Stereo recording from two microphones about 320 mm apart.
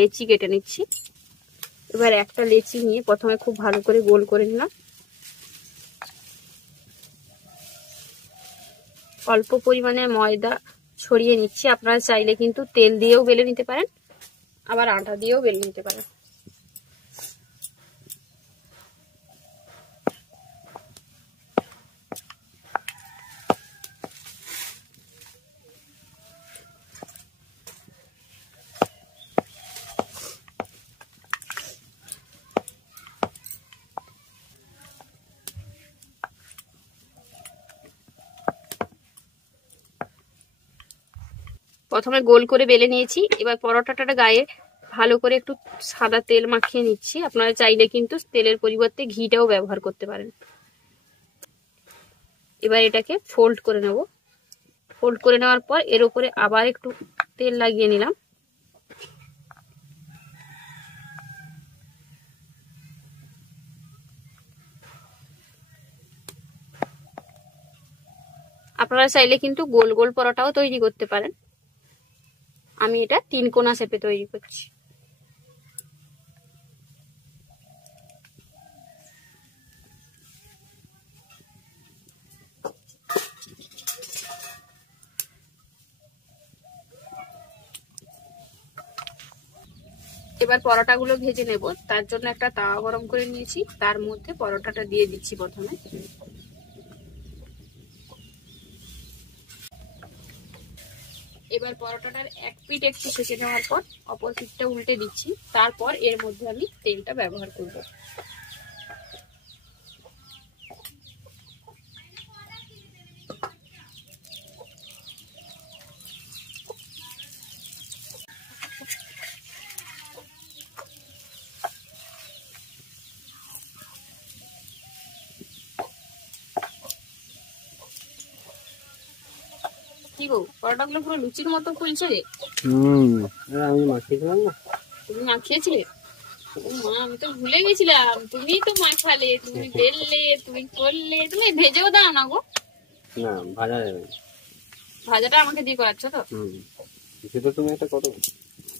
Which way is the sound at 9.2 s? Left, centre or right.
Centre.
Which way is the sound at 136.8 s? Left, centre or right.
Centre.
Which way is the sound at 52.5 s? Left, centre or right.
Centre.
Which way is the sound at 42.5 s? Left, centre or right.
Centre.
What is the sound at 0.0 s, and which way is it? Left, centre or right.
Speech, centre.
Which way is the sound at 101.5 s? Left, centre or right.
Centre.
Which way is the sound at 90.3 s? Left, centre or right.
Centre.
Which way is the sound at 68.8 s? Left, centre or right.
Centre.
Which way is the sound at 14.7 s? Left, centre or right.
Centre.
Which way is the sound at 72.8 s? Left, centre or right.
Centre.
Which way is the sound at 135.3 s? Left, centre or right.
Centre.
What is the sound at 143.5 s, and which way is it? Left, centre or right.
Speech, centre.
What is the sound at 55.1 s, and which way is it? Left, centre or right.
Speech, centre.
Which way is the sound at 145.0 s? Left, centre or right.
Centre.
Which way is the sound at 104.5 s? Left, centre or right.
Centre.